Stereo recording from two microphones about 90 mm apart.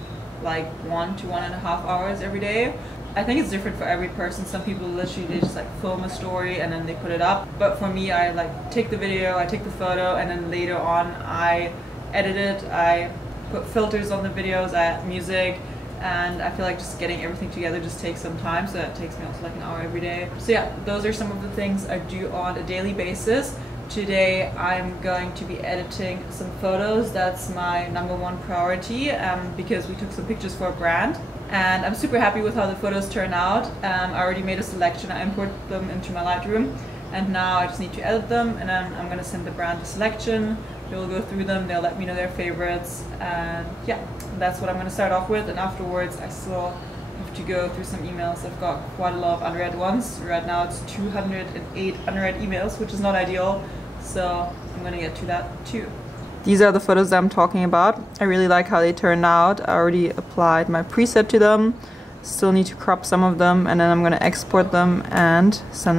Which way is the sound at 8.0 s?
Centre (ahead or behind).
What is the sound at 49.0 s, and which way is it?
A woman's voice, centre (ahead or behind).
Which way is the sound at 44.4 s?
Centre (ahead or behind).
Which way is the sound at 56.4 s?
Centre (ahead or behind).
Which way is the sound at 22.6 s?
Centre (ahead or behind).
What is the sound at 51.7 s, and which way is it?
A woman's voice, 5° right (ahead or behind).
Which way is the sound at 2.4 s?
Centre (ahead or behind).